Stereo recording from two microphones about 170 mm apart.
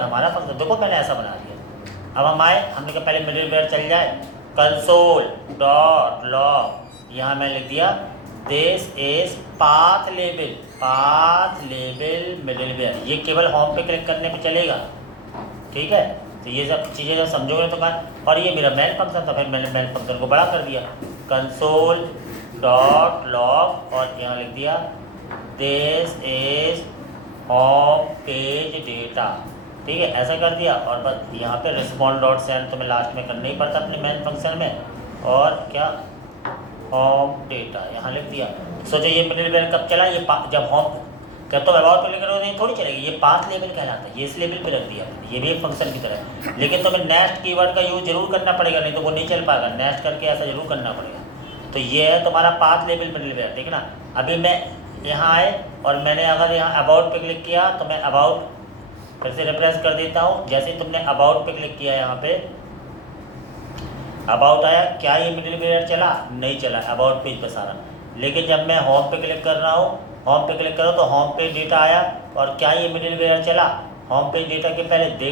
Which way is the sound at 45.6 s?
35° right (ahead or behind).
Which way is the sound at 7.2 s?
35° right (ahead or behind).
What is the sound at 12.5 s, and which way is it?
A man's voice, 35° right (ahead or behind).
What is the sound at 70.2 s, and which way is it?
A man's voice, 35° right (ahead or behind).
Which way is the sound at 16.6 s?
35° right (ahead or behind).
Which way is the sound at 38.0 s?
35° right (ahead or behind).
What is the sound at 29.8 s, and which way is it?
A man's voice, 35° right (ahead or behind).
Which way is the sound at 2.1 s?
35° right (ahead or behind).